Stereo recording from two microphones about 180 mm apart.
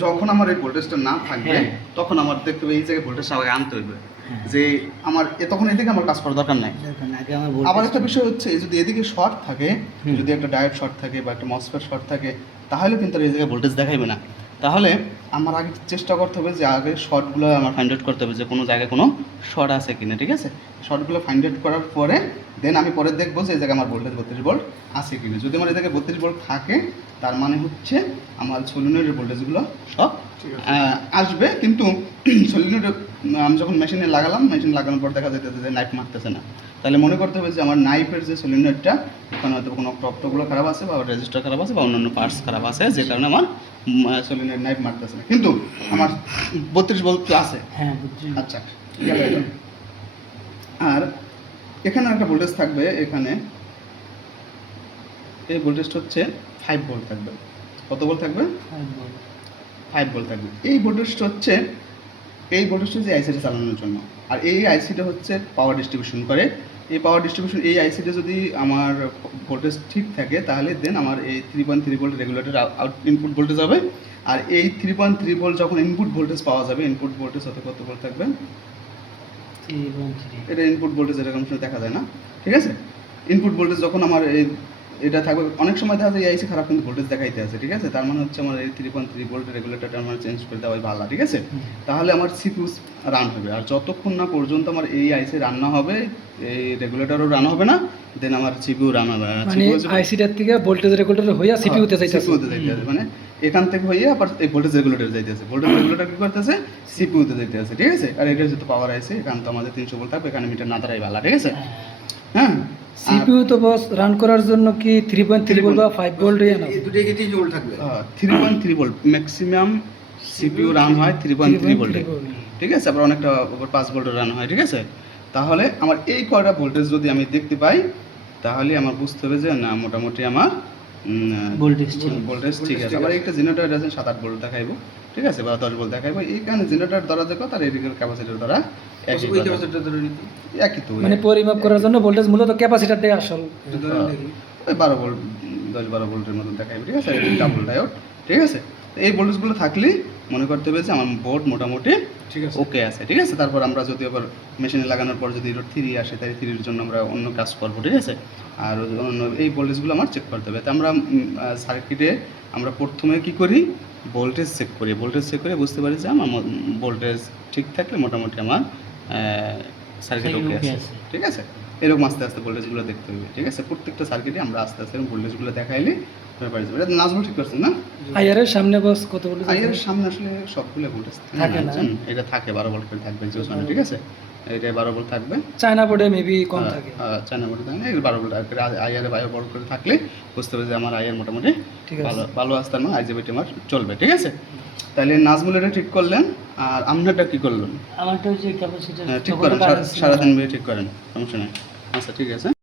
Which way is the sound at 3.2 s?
20° left (ahead or behind).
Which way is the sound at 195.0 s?
50° left (ahead or behind).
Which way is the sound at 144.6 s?
45° left (ahead or behind).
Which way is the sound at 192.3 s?
45° left (ahead or behind).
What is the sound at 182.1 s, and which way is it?
A man's voice, 40° left (ahead or behind).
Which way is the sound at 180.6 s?
40° left (ahead or behind).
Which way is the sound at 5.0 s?
25° left (ahead or behind).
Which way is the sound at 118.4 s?
60° left (ahead or behind).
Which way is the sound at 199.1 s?
40° left (ahead or behind).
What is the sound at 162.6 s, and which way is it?
A man's voice, 45° left (ahead or behind).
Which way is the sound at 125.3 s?
45° left (ahead or behind).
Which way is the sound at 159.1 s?
50° left (ahead or behind).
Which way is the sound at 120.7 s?
55° left (ahead or behind).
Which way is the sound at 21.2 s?
45° left (ahead or behind).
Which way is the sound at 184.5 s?
45° left (ahead or behind).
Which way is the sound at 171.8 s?
40° left (ahead or behind).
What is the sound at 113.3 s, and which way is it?
A man's voice, 10° left (ahead or behind).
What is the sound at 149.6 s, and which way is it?
Speech, 45° left (ahead or behind).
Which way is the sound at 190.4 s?
40° left (ahead or behind).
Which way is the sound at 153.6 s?
45° left (ahead or behind).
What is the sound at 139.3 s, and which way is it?
Speech, 60° left (ahead or behind).